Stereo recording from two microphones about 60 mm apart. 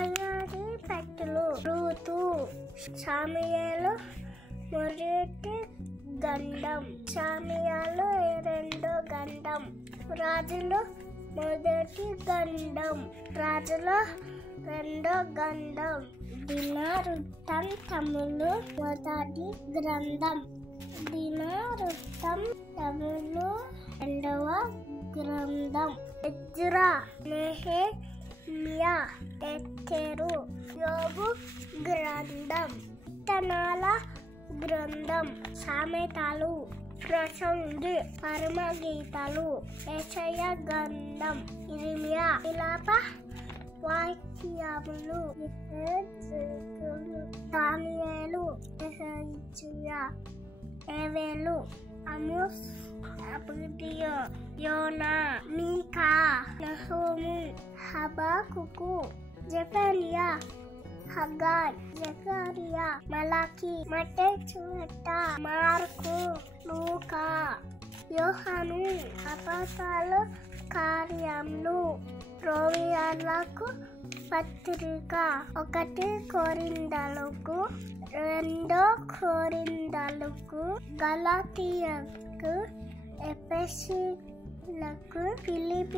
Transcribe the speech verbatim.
అనాది పట్టులు రూతు సాముయేలు మొదటి గండం సాముయేలు రెండో గండం రాజులు మొదటి గండం రాజులు రెండో గండం దినవృత్తాంతములు మొదటి గ్రంథం దినవృత్తాంతములు రెండవ గ్రంథం ఎజ్రా నెహెమ్యా ఎస్తెరు యోబు గ్రంథం కీర్తనల గ్రంథం సామెతలు ప్రసంగి పరమగీతాలు యెషయా గ్రంథం ఇర్మీయా విలాప వాక్యములు దానియేలు యెషయా ఏవెలు ఆమోస్ అబద్యా యోనా మీకా నహూము హబక్కుకు జెఫన్యా హగ్గాయి జకరియా మలాకి మత్తయి మార్కు లూకా యోహాను అపోస్తలుల కార్యములు రోమియోలకు పత్రిక ఒకటి కొరింథీయులకు రెండో కొరింథీయులకు గలాతీయులకు ఎఫెసీయులకు ఫిలిప్పీ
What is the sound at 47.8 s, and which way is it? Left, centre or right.
A child's voice, centre.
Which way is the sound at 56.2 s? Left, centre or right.
Centre.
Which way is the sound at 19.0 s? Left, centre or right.
Centre.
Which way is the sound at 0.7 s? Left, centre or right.
Centre.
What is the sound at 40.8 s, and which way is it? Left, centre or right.
Music, centre.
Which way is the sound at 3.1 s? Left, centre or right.
Centre.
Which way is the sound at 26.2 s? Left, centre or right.
Centre.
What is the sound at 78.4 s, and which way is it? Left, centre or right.
A child's voice, centre.